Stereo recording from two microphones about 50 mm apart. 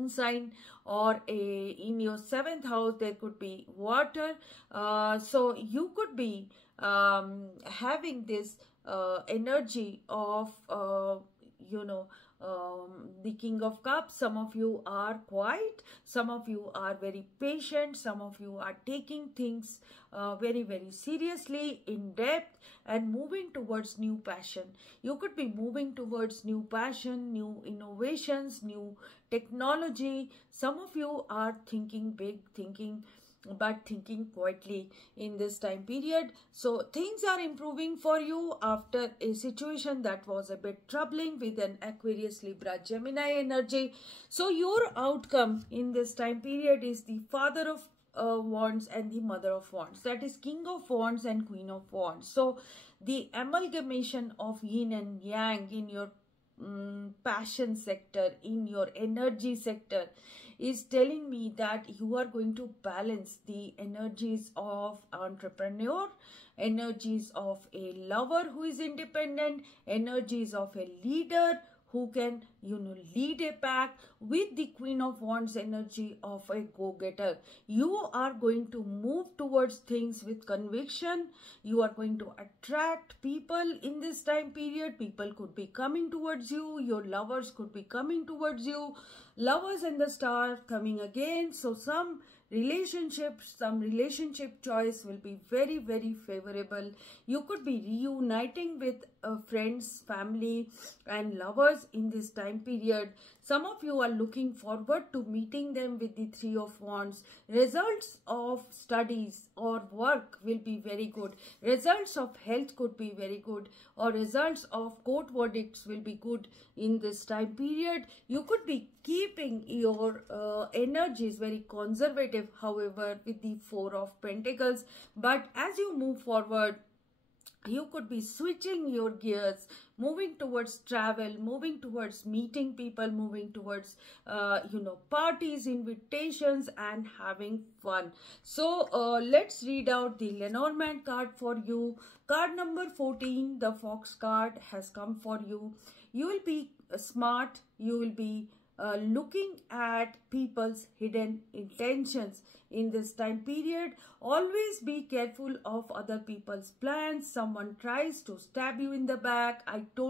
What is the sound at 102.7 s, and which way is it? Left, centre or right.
A woman's voice, left.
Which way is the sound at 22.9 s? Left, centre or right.
Left.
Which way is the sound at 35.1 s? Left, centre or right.
Centre.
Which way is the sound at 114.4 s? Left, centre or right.
Left.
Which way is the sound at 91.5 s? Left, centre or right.
Left.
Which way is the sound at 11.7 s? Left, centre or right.
Left.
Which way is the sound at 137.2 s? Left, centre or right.
Left.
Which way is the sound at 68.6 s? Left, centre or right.
Left.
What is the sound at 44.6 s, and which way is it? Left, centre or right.
Speech, centre.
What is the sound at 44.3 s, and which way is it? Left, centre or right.
Speech, left.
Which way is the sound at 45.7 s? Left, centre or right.
Centre.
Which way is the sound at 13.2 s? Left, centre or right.
Left.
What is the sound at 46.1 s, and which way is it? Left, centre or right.
A woman's voice, left.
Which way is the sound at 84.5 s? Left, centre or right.
Centre.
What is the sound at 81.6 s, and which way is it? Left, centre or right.
Speech, left.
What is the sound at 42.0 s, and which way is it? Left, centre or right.
Speech, centre.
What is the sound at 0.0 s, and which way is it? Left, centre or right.
A woman's voice, left.